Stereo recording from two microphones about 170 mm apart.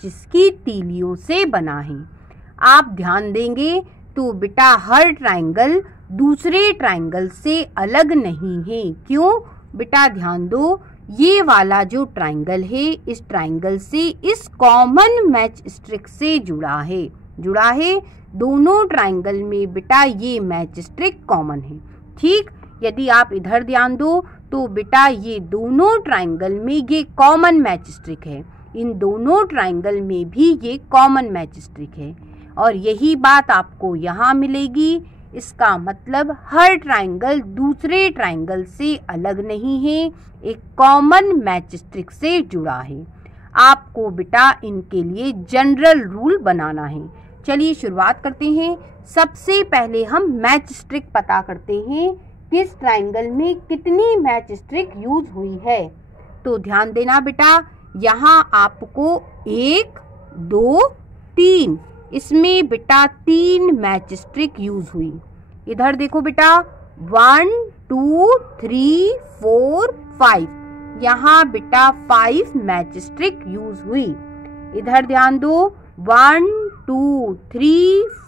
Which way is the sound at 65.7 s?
10° right (ahead or behind).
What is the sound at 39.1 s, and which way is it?
A woman's voice, centre (ahead or behind).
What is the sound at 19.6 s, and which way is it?
A woman's voice, 20° right (ahead or behind).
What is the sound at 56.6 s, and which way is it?
A woman's voice, 15° right (ahead or behind).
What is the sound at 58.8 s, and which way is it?
A woman's voice, 25° right (ahead or behind).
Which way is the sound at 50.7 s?
5° left (ahead or behind).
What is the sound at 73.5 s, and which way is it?
Speech, 15° left (ahead or behind).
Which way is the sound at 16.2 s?
10° right (ahead or behind).